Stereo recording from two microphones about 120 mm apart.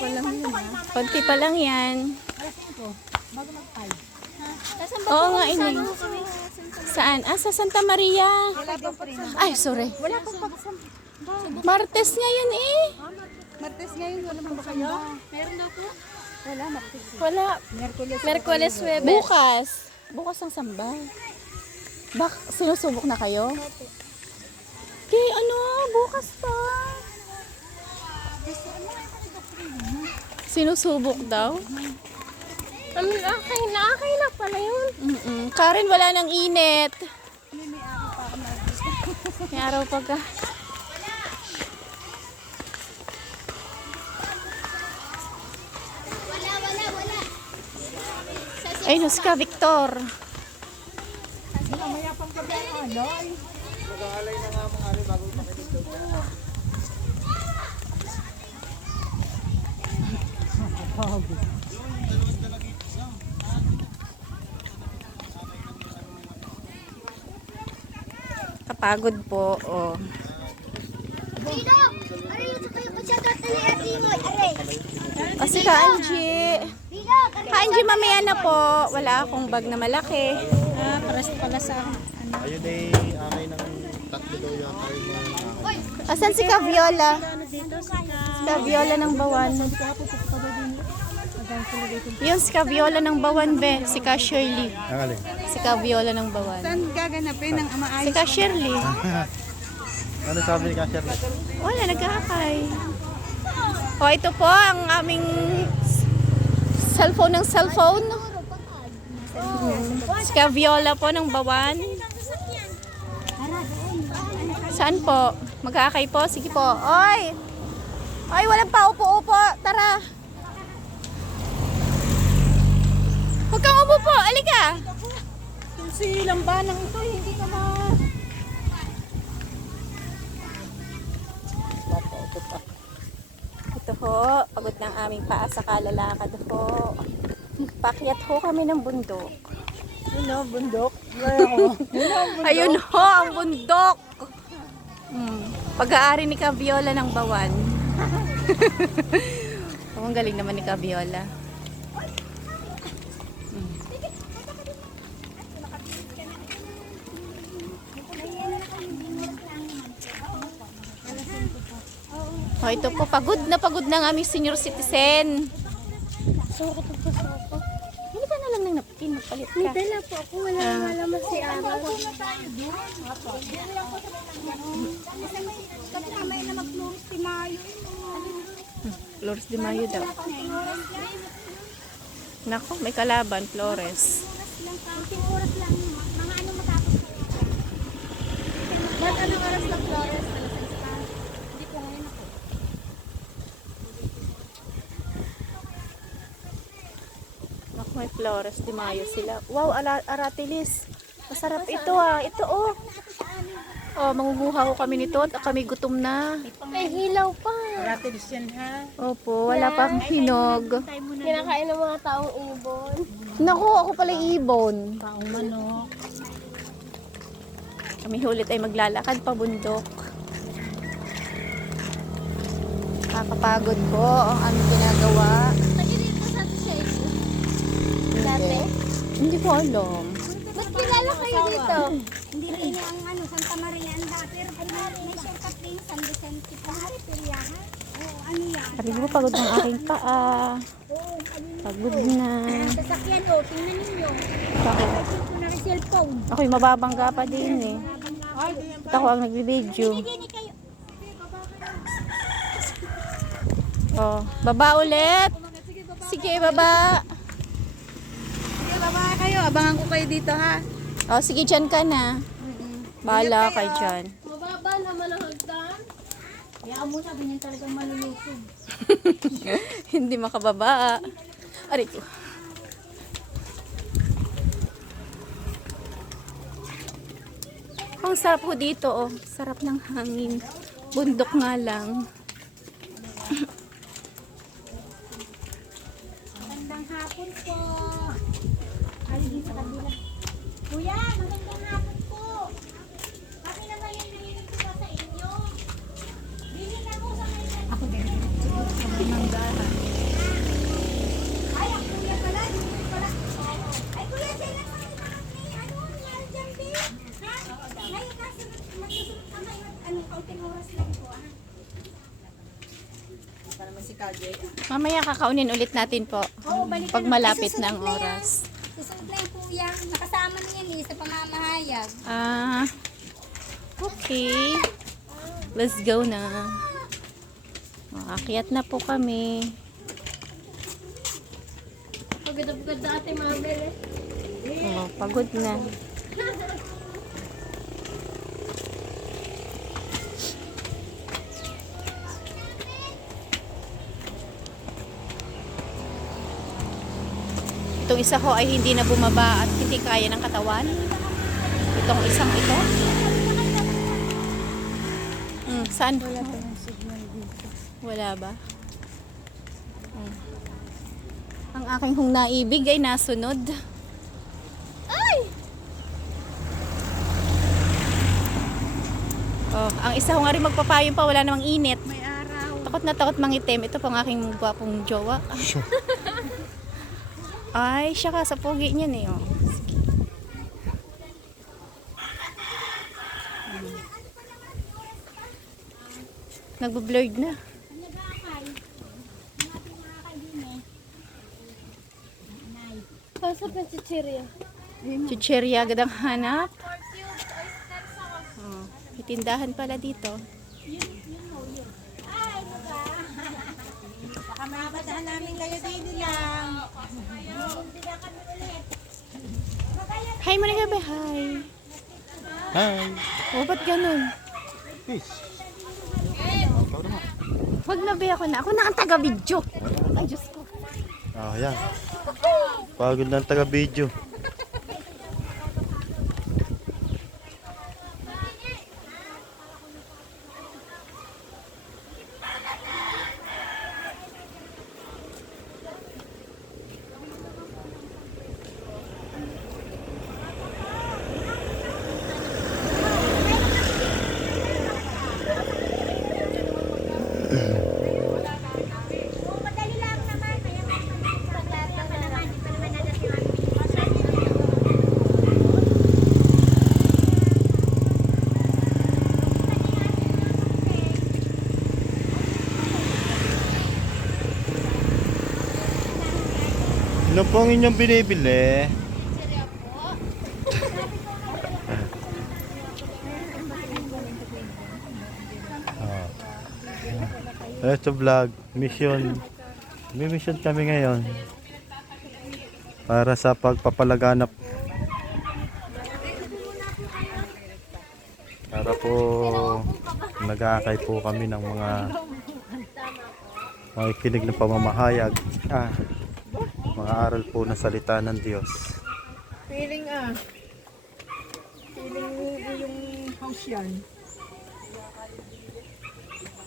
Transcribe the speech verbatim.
Konti pa lang yan. Oo nga, ini. Saan? Ah, sa Santa Maria. Ay, sorry. Wala pang pagsam. Martes nga yun eh. Martes nga yun. Wala pang pagsam. Meron na po? Wala, Martes. Wala. Merkules, Huwebes. Bukas. Bukas ang samba. Bak, sinusubok na kayo? Okay, ano? Bukas pa. Sinusubok daw? Um, okay na, okay na pala yun. Mm-mm. Karen, wala nang init. May araw pa ako na. May araw pa ka. Wala, wala, wala. Ay, Nuska, Victor. Mamaya pang gabi ang alay. Mag-aalay na nga mga alay bago makikita ko. Kapagod po, oh. Kasi ka, Angie. Ka, Angie, mamaya na po. Wala akong bag na malaki. Ah, paras pala sa ano. Ayun ay akay ng tatlo daw yung akay mo. Asan si Kaviola? Si Kaviola ng Bawan. Yung si Kaviola ng Bawan, be. Si Ka Shirley. Si Kaviola ng Bawan. Saan gaganapin ng amaayos? Si Ka Shirley. Ano sabi ni Ka Shirley? Wala, nag-aakay. O, ito po ang aming cellphone ng cellphone. Si Kaviola po ng Bawan. Saan po? Mag-aakay po? Sige po. Oy! Oy, walang paupo-upo. Tara. Huwag kang upo po. Alika. Si lambanang ito, hindi ka ma... Ito ho, pagod ng aming paa sa kalalakad ho. Pakyat ho kami ng bundok. Ano, bundok? Ayun ho, ang bundok. Hmm. Pag-aari ni Kaviola ng Bawan. Oh, ang galing naman ni Kaviola. Hmm. Oh, ito po, pagod na pagod ng aming senior citizen. So, ito po sa ako. Hindi ka na lang nang napin, napalit ka. May dala po ako, wala uh, malaman si Ara. Kasi namay na mag-Flores de Mayo. Flores de Mayo daw. Nako, may kalaban, Flores. Kunting oras lang, mga ano matapos. Ba't anong oras lang, Flores? Hindi ko ngayon ako. Nako, may Flores de Mayo sila. Wow, aratilis. Masarap ito ah. Ito oh. Oh, mangunguha ko kami nito at kami gutom na. May hilaw pa. Aratilis yan ha. Opo, wala pang hinog. Kinakain ng mga taong ibon. Naku, ako pala ibon. Taong manok. Kami ulit ay maglalakad pa bundok. Nakakapagod po ang aming ginagawa. Nagilid po sa siya ito? Dati? Hindi ko alam. Ba't kilala kayo dito? Hindi rin ang ano, Santa Maria ang dati. May shortcut din, San Vicente pa. Periyahan. Oo, ano yan? Sabi ko, pagod ng aking paa. Pagod na. Sasakyan o, tingnan ninyo. Ito na rin cellphone. Ako'y mababangga pa din eh. Ito ako ang nagbibideo. Oh, baba ulit. Sige, baba. Sige, baba kayo. Abangan ko kayo dito ha. Oh, sige, dyan ka na. Bahala kay dyan. Mababa naman ang hagdan. Kaya mo sabi niya talagang malulusog. Hindi makababa. Aray ko. Ang sarap po dito, oh. Sarap ng hangin. Bundok nga lang. Magandang hapon po. Aligin sa kabila. Kuya, magandang hapon po. Kami naman yung narinig ko sa inyo. Bili na po sa mga. Ako din. Pinanggahan. Ay, ang kuya pala. Hindi pala. Ay, kuya, sila naman yung mga ano, nangyari dyan, babe. Ha? Ngayon, magsusunod ka ngayon. Anong kaunting oras lang po, ha? Para naman si Kage. Mamaya kakaunin ulit natin po. Oo, balik pag malapit na ang oras. Susunod na yung kuya. Nakasama niya ni sa pamamahayag. Ah, okay. Let's go na. Makakyat na po kami. Pagod-pagod na ate Mabel eh. Oh, pagod na. Itong isa ko ay hindi na bumaba at hindi kaya ng katawan. Itong isang ito. Hmm, saan? Wala pa yung signal dito. Wala ba? Hmm. Ang aking hong naibig ay nasunod. Ay! Oh, ang isa ko nga rin magpapayong pa, wala namang init. May araw. Takot na takot mangitim. Ito pang aking gwapong jowa. Ay, siya ka sa pogi niyan eh. Oh. Hmm. Nagbo-blurred na. Pasok na chichirya. Chichirya, agad ang hanap. Oh, may tindahan pala dito. Baka mabatahan namin kayo dito lang. Hi mo na gabi, hi. Hi. Oh, ba't ganun? Peace. Huwag na ba ako na? Ako na ang taga-video. Ay, Diyos ko. Ah, yan. Pagod na ang taga-video. Ano po ang inyong binibili? Chichirya po. Oh. Ito vlog, mission. May mission kami ngayon. Para sa pagpapalaganap. Para po nag-aakay po kami ng mga makikinig ng pamamahayag. Ah. Mga aral po na salita ng Diyos. Feeling ah. Feeling yung house yan.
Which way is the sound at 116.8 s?
10° left (ahead or behind).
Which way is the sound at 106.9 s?
30° left (ahead or behind).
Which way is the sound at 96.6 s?
5° right (ahead or behind).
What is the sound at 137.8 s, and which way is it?
Speech, 30° right (ahead or behind).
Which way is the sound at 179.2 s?
5° left (ahead or behind).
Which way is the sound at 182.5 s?
10° left (ahead or behind).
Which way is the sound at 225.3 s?
25° left (ahead or behind).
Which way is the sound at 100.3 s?
5° left (ahead or behind).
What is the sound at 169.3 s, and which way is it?
Speech, 5° left (ahead or behind).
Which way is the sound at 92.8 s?
15° left (ahead or behind).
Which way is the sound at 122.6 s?
40° right (ahead or behind).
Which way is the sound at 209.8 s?
Centre (ahead or behind).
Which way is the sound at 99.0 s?
Centre (ahead or behind).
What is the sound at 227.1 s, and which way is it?
Vehicle, 40° left (ahead or behind).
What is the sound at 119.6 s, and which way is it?
Speech, 35° left (ahead or behind).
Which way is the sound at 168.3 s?
Centre (ahead or behind).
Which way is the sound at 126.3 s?
Centre (ahead or behind).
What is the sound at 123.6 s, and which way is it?
Speech, 5° left (ahead or behind).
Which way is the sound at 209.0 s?
20° left (ahead or behind).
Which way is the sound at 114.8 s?
10° left (ahead or behind).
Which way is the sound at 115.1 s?
20° left (ahead or behind).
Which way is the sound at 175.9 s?
30° left (ahead or behind).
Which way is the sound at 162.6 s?
10° left (ahead or behind).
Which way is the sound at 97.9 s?
15° left (ahead or behind).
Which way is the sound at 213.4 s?
35° left (ahead or behind).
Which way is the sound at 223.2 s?
20° left (ahead or behind).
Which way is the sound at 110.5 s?
15° left (ahead or behind).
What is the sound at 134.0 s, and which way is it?
A woman's voice, 50° right (ahead or behind).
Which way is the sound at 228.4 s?
30° left (ahead or behind).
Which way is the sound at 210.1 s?
25° left (ahead or behind).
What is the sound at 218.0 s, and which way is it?
Speech, 15° left (ahead or behind).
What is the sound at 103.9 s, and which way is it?
Speech, 15° left (ahead or behind).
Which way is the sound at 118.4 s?
15° left (ahead or behind).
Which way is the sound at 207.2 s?
5° right (ahead or behind).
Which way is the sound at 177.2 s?
20° left (ahead or behind).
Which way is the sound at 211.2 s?
Centre (ahead or behind).